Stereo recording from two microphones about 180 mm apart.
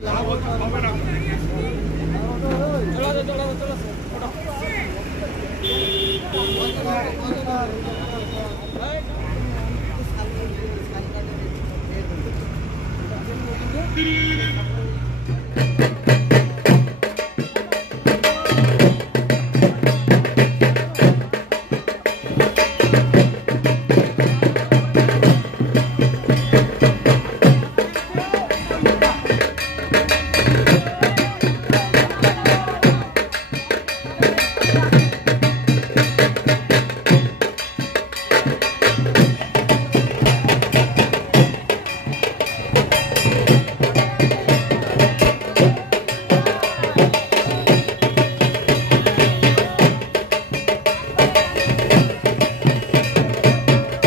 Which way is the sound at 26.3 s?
55° left (ahead or behind).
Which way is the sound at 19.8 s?
55° left (ahead or behind).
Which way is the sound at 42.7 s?
55° left (ahead or behind).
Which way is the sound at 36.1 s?
60° left (ahead or behind).